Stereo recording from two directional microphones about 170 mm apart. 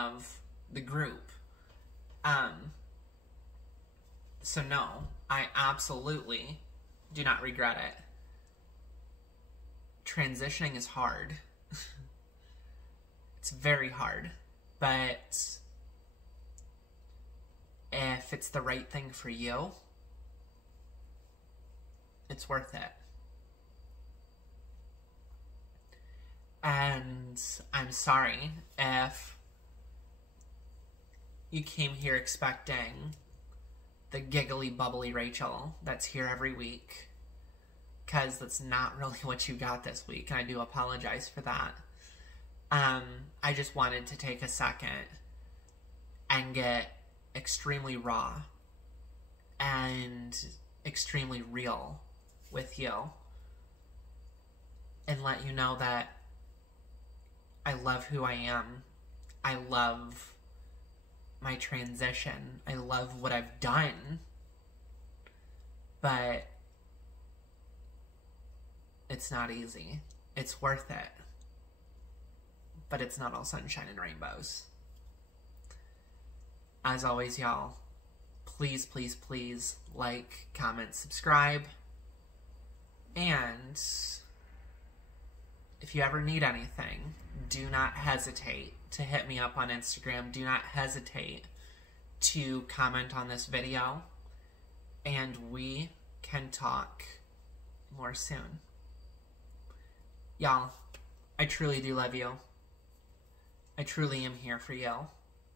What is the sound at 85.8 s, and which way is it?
Speech, 15° left (ahead or behind).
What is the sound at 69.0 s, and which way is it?
Speech, 15° left (ahead or behind).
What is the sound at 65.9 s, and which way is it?
Speech, 15° left (ahead or behind).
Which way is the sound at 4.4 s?
15° left (ahead or behind).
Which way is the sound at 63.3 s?
15° left (ahead or behind).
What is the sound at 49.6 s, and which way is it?
Speech, 15° left (ahead or behind).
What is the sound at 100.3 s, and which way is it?
Speech, 15° left (ahead or behind).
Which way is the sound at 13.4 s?
15° left (ahead or behind).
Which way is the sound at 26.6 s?
15° left (ahead or behind).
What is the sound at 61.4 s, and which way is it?
Speech, 15° left (ahead or behind).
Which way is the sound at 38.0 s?
15° left (ahead or behind).